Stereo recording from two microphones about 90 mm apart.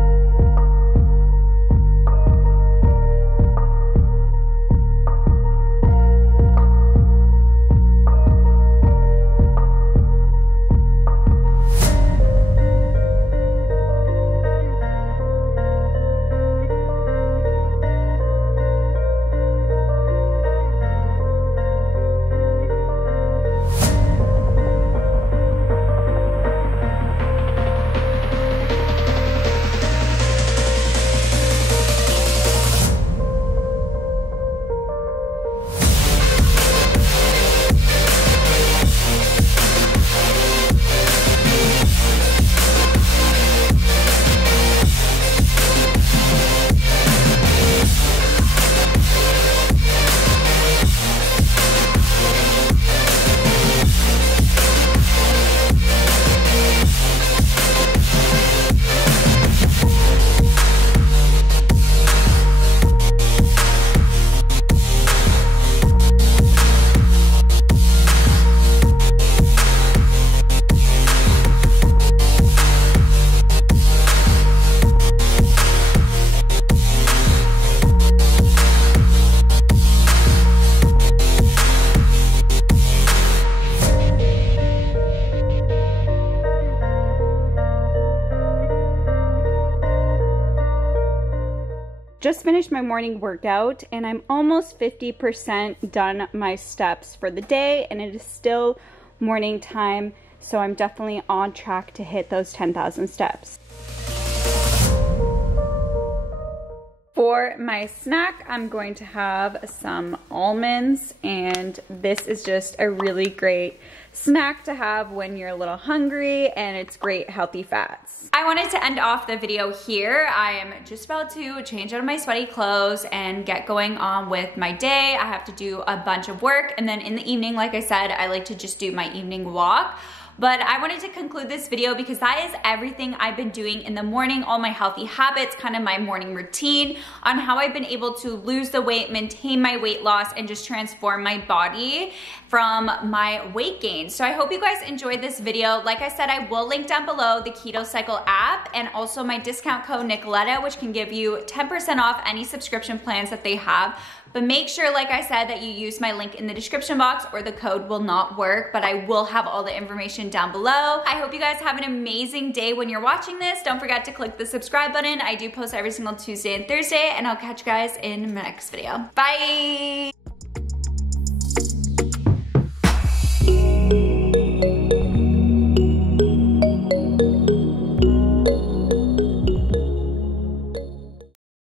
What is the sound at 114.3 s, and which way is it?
A woman's voice, 15° right (ahead or behind).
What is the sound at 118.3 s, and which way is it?
A woman's voice, 5° right (ahead or behind).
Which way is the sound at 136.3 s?
5° right (ahead or behind).